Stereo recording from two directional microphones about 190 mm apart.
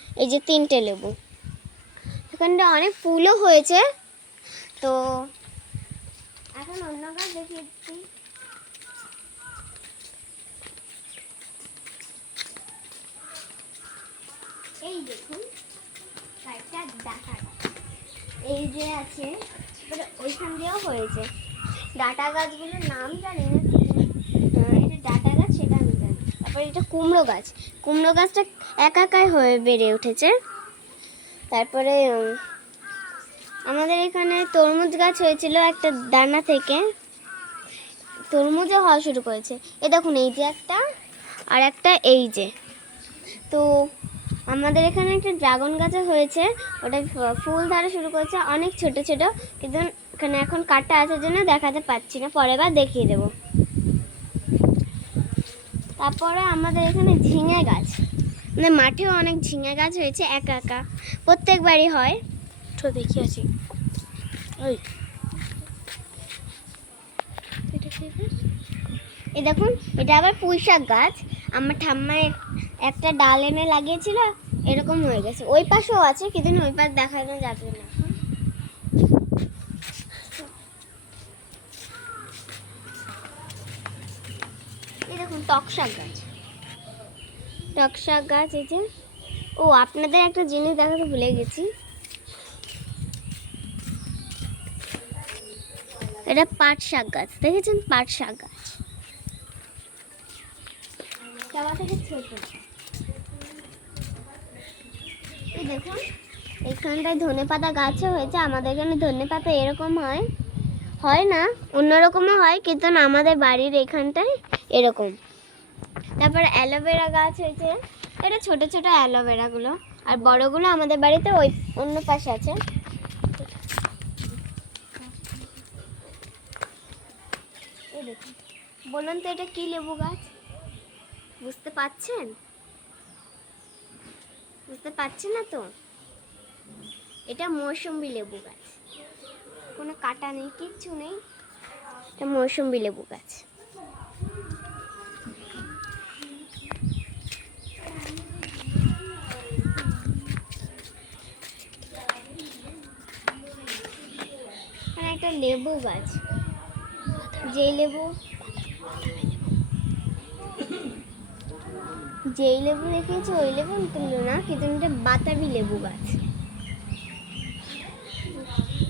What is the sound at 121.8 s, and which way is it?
Speech, 20° right (ahead or behind).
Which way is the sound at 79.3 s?
60° left (ahead or behind).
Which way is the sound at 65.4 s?
55° left (ahead or behind).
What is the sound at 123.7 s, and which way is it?
Walk, 45° left (ahead or behind).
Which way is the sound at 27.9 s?
70° right (ahead or behind).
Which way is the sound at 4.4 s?
20° right (ahead or behind).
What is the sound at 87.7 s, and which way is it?
A woman's voice, 50° right (ahead or behind).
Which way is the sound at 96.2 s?
50° right (ahead or behind).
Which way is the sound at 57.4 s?
40° right (ahead or behind).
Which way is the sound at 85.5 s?
35° right (ahead or behind).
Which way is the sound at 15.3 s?
60° left (ahead or behind).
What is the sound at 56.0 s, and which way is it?
Speech, 25° right (ahead or behind).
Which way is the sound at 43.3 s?
45° right (ahead or behind).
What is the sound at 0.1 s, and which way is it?
A child's voice, 25° right (ahead or behind).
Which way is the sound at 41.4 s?
45° right (ahead or behind).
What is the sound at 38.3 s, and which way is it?
A woman's voice, 35° right (ahead or behind).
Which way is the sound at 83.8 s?
60° left (ahead or behind).